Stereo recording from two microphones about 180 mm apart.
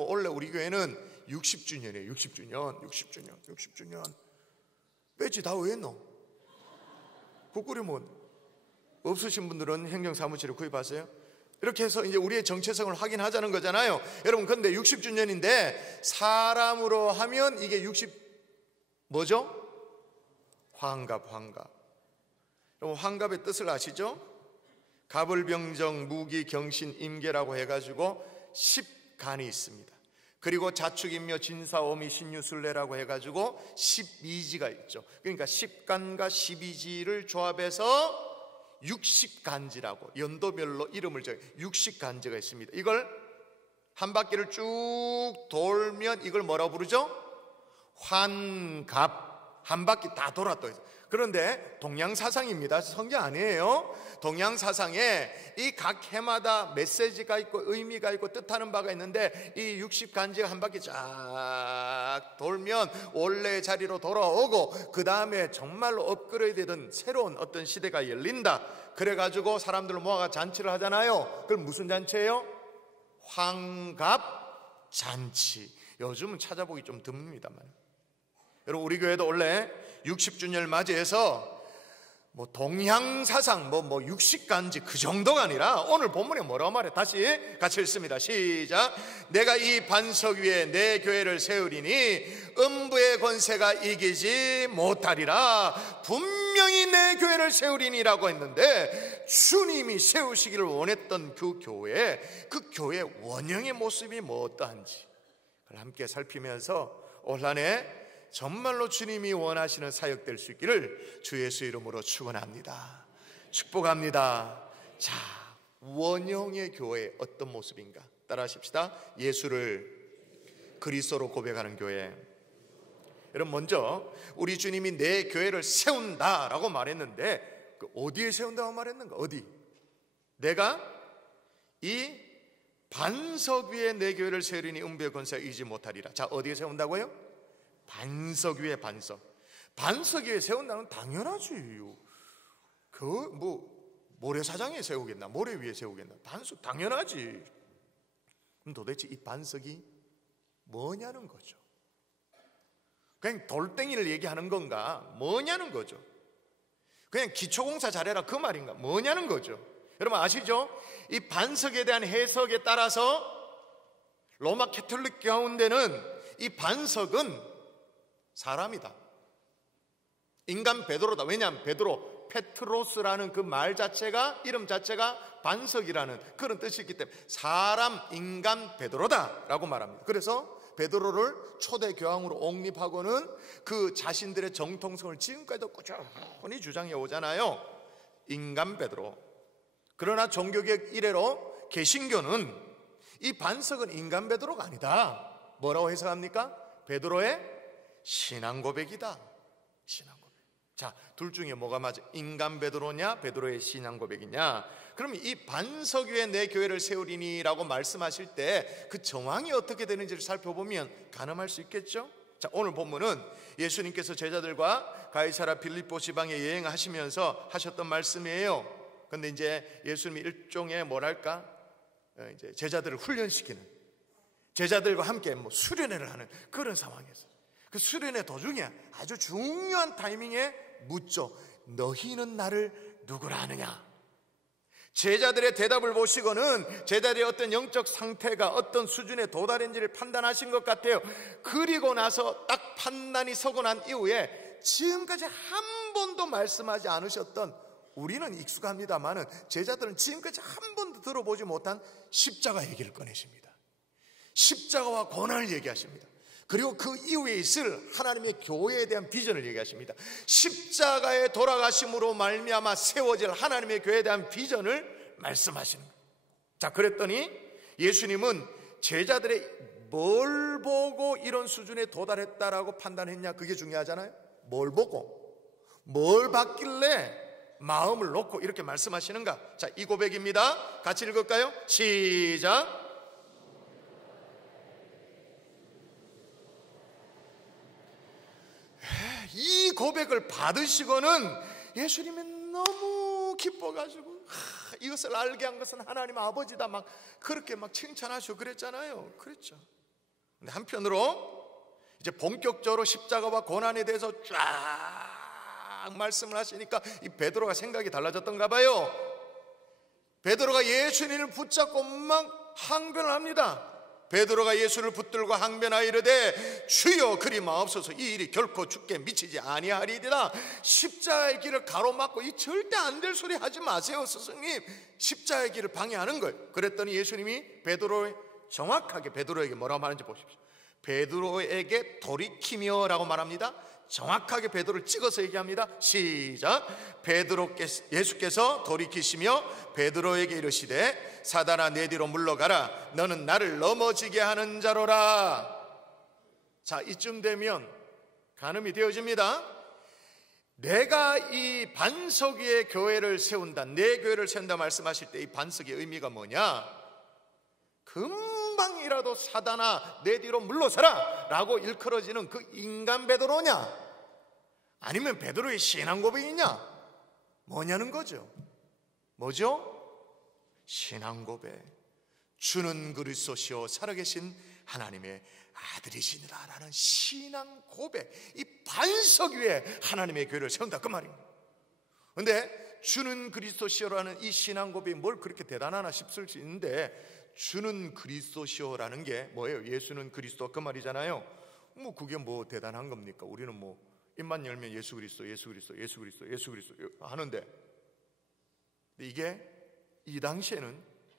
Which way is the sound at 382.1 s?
Centre (ahead or behind).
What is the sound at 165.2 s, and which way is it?
A man's voice, 10° right (ahead or behind).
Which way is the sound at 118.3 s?
5° right (ahead or behind).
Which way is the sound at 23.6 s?
Centre (ahead or behind).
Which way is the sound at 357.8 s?
5° left (ahead or behind).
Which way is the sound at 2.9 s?
10° right (ahead or behind).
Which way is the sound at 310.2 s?
Centre (ahead or behind).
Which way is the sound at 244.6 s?
20° right (ahead or behind).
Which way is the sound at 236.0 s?
15° left (ahead or behind).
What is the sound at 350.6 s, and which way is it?
A man's voice, 10° right (ahead or behind).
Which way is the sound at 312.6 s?
5° left (ahead or behind).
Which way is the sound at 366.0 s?
20° right (ahead or behind).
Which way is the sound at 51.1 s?
10° left (ahead or behind).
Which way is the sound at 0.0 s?
Centre (ahead or behind).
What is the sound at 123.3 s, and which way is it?
A man's voice, 10° right (ahead or behind).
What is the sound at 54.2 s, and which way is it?
Speech, centre (ahead or behind).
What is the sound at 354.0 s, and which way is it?
A man's voice, 5° right (ahead or behind).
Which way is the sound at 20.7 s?
5° left (ahead or behind).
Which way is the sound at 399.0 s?
5° right (ahead or behind).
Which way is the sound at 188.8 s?
Centre (ahead or behind).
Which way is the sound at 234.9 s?
5° right (ahead or behind).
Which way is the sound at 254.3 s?
25° right (ahead or behind).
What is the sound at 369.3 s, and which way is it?
A man's voice, centre (ahead or behind).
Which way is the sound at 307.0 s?
Centre (ahead or behind).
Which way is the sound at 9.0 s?
10° right (ahead or behind).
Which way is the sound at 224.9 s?
20° right (ahead or behind).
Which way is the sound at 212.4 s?
5° right (ahead or behind).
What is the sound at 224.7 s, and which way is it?
A man's voice, 5° right (ahead or behind).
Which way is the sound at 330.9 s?
5° right (ahead or behind).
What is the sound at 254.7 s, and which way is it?
A man's voice, 5° right (ahead or behind).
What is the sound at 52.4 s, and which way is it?
Speech, 20° right (ahead or behind).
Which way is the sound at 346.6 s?
5° right (ahead or behind).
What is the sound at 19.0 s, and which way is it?
A man's voice, 5° left (ahead or behind).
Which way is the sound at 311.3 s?
25° right (ahead or behind).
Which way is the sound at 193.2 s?
10° right (ahead or behind).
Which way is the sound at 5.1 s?
10° right (ahead or behind).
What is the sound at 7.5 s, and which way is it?
A man's voice, 5° left (ahead or behind).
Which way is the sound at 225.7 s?
Centre (ahead or behind).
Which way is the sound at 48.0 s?
5° right (ahead or behind).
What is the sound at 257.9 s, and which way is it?
A man's voice, 20° left (ahead or behind).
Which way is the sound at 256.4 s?
25° right (ahead or behind).